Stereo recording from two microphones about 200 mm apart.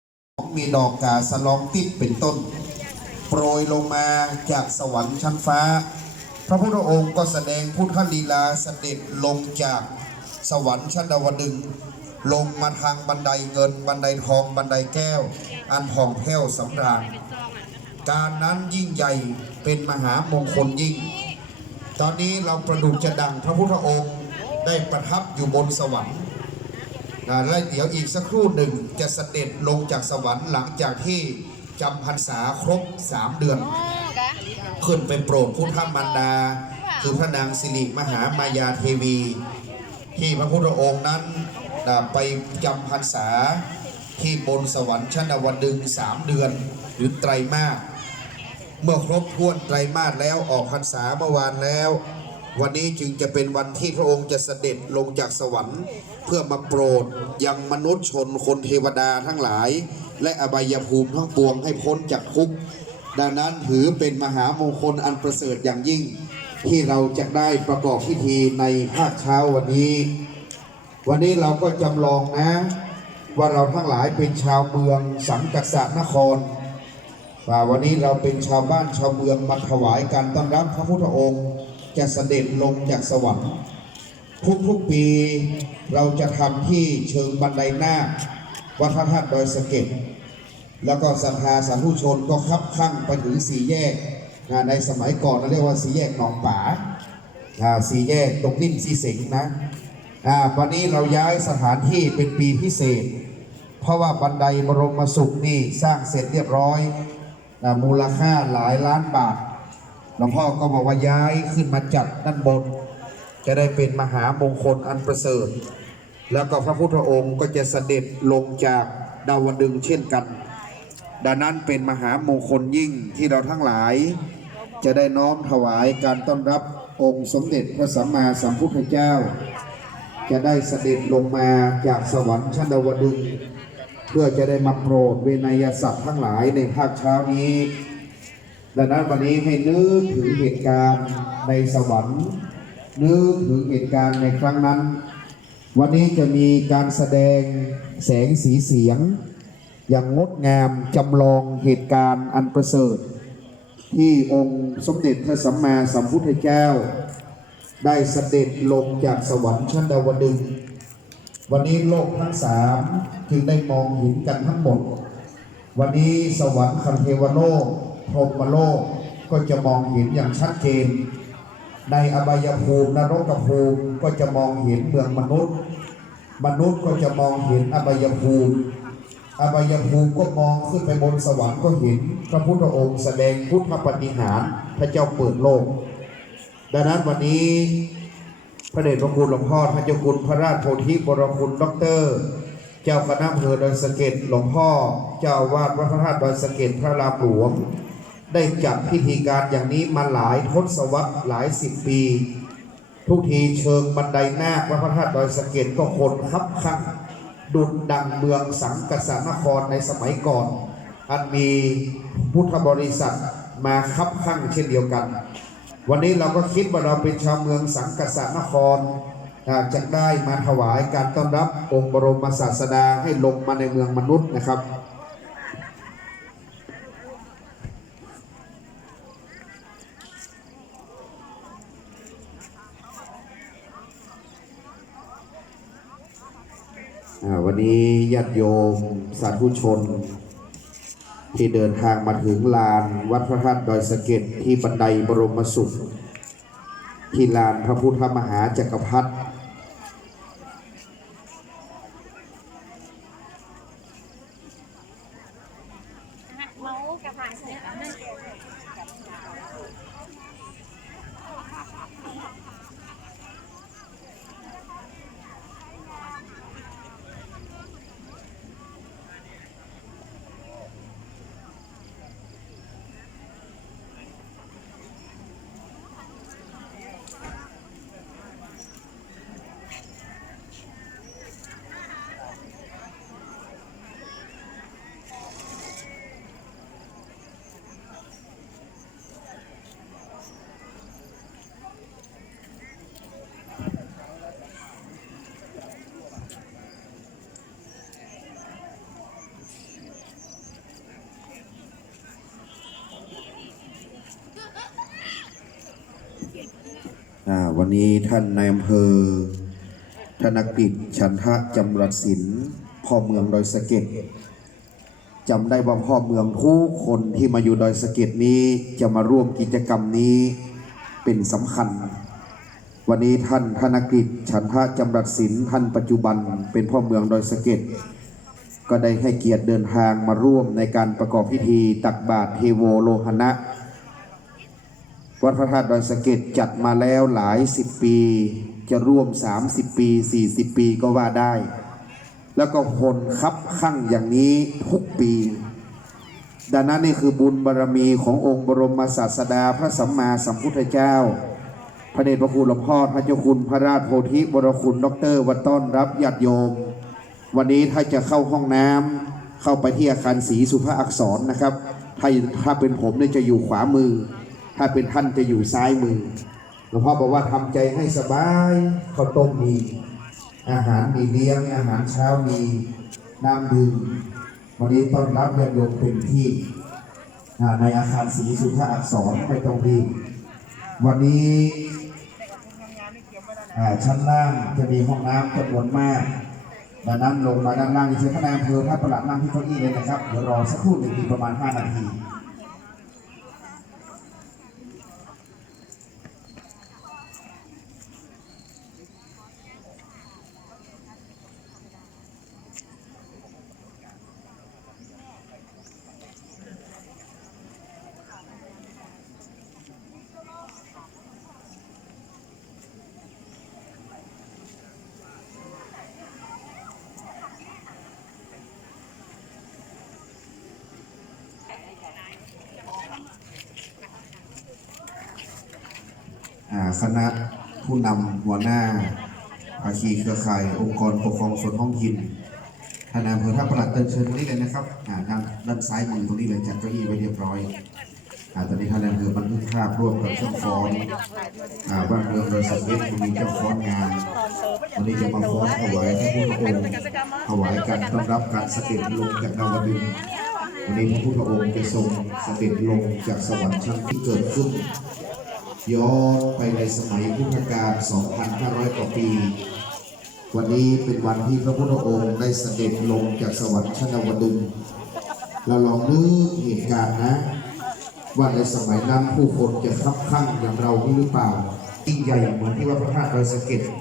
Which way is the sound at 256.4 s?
25° right (ahead or behind).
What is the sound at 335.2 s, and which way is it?
A man's voice, 5° right (ahead or behind).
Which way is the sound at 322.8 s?
15° right (ahead or behind).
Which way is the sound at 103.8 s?
25° right (ahead or behind).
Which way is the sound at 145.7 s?
40° left (ahead or behind).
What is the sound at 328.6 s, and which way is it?
A man's voice, 10° right (ahead or behind).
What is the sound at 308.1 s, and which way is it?
Mantra, 35° left (ahead or behind).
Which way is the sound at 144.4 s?
25° left (ahead or behind).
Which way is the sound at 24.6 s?
65° right (ahead or behind).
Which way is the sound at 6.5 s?
5° right (ahead or behind).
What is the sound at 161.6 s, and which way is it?
A man's voice, 30° right (ahead or behind).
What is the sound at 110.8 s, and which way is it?
A man's voice, 35° right (ahead or behind).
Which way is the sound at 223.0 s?
20° left (ahead or behind).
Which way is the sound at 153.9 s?
15° right (ahead or behind).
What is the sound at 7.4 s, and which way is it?
A man's voice, 25° right (ahead or behind).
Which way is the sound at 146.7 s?
25° left (ahead or behind).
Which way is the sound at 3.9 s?
20° left (ahead or behind).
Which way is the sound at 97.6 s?
15° right (ahead or behind).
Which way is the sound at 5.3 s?
5° left (ahead or behind).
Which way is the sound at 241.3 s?
Centre (ahead or behind).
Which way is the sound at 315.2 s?
20° left (ahead or behind).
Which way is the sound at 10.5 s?
50° right (ahead or behind).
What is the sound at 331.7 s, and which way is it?
A man's voice, 10° right (ahead or behind).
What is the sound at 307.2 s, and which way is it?
Speech, 35° left (ahead or behind).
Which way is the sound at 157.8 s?
20° right (ahead or behind).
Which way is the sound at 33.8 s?
25° left (ahead or behind).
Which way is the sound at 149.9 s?
10° left (ahead or behind).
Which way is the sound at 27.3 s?
65° right (ahead or behind).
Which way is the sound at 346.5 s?
15° right (ahead or behind).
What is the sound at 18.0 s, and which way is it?
A man's voice, 60° right (ahead or behind).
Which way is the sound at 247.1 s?
Centre (ahead or behind).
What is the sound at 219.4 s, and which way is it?
A man's voice, 20° left (ahead or behind).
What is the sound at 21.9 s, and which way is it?
A man's voice, 65° right (ahead or behind).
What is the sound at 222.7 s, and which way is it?
A man's voice, 5° left (ahead or behind).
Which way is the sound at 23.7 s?
65° right (ahead or behind).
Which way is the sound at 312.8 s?
35° left (ahead or behind).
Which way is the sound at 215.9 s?
10° left (ahead or behind).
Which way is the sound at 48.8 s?
60° right (ahead or behind).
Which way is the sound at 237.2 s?
15° left (ahead or behind).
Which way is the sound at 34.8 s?
65° right (ahead or behind).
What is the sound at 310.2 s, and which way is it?
A man's voice, 50° left (ahead or behind).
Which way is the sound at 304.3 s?
30° left (ahead or behind).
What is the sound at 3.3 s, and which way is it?
Speech, 15° left (ahead or behind).